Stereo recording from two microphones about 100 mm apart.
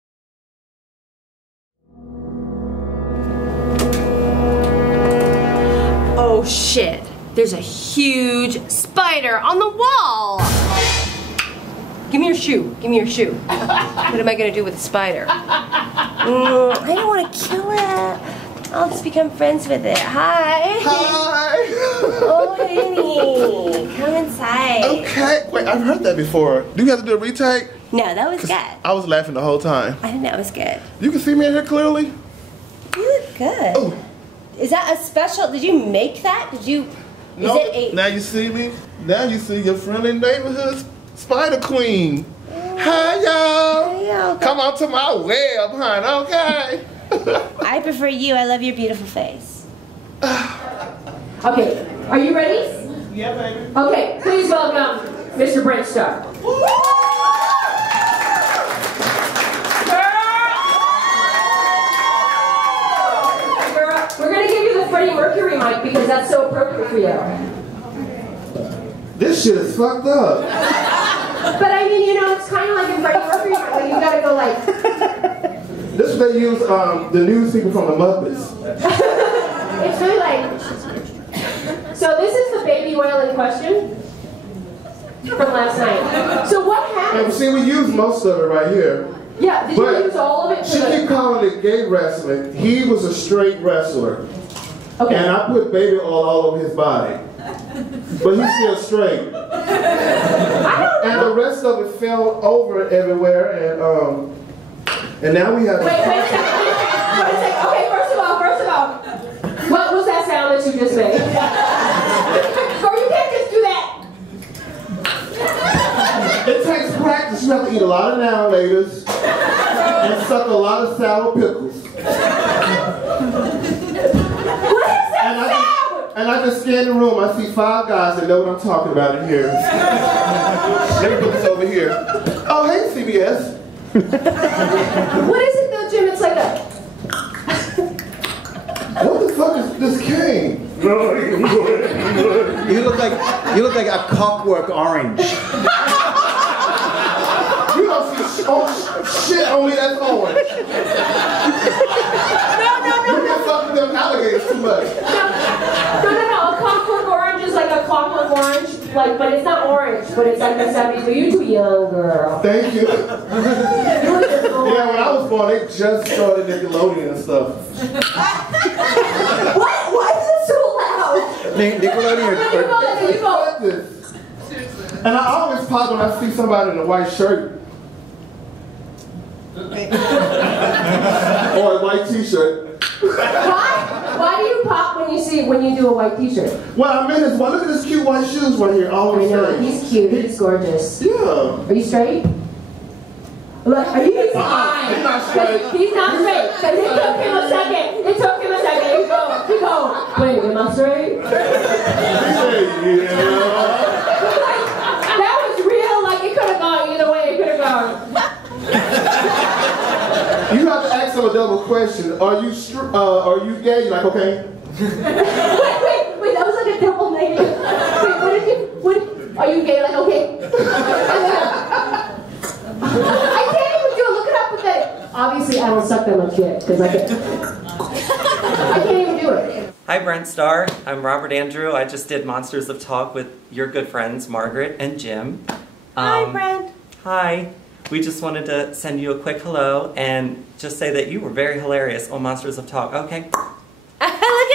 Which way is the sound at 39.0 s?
35° left (ahead or behind).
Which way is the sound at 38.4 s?
25° left (ahead or behind).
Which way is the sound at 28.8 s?
Centre (ahead or behind).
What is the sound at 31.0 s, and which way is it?
A man's voice, centre (ahead or behind).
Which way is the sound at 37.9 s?
Centre (ahead or behind).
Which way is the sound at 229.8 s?
5° left (ahead or behind).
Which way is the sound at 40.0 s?
10° left (ahead or behind).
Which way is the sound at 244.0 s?
10° right (ahead or behind).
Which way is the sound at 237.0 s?
10° left (ahead or behind).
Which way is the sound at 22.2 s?
5° right (ahead or behind).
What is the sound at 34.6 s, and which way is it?
A woman's voice, 60° right (ahead or behind).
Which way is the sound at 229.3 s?
5° right (ahead or behind).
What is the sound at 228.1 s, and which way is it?
Chuckle, 55° right (ahead or behind).